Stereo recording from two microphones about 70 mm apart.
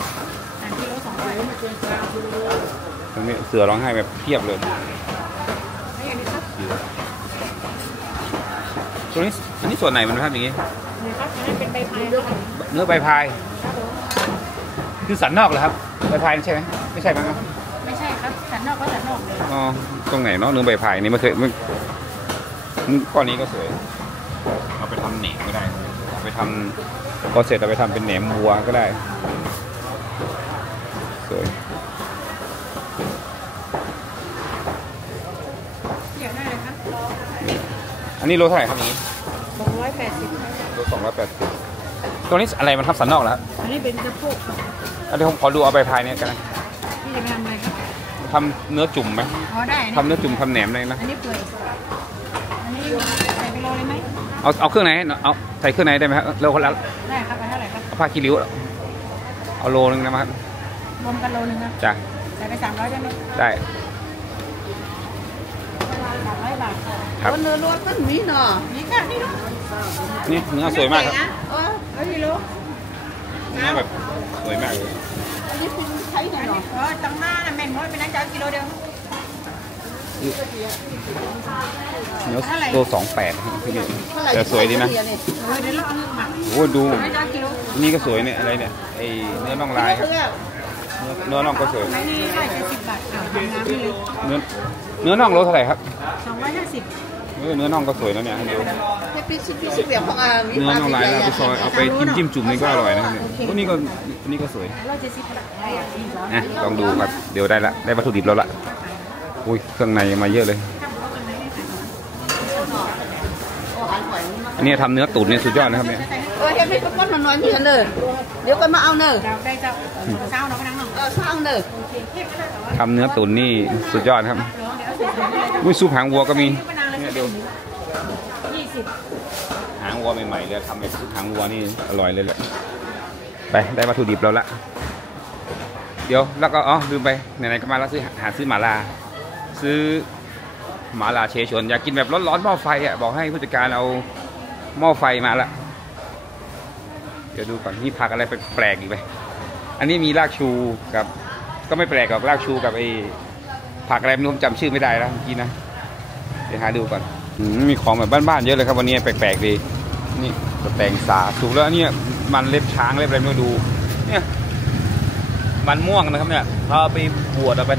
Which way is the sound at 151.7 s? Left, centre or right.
Centre.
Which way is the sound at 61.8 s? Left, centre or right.
Centre.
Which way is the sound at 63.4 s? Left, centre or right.
Centre.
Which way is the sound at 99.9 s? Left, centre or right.
Left.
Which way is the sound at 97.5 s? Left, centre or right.
Centre.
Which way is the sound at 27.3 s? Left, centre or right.
Centre.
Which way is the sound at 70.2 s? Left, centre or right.
Centre.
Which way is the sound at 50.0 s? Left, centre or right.
Right.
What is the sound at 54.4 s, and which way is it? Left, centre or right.
A man's voice, centre.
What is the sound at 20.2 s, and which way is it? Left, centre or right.
Speech, centre.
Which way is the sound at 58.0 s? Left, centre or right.
Centre.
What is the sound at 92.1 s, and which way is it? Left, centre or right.
Speech, left.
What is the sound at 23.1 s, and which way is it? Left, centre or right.
Speech, centre.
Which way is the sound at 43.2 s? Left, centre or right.
Centre.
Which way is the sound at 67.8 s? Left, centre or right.
Left.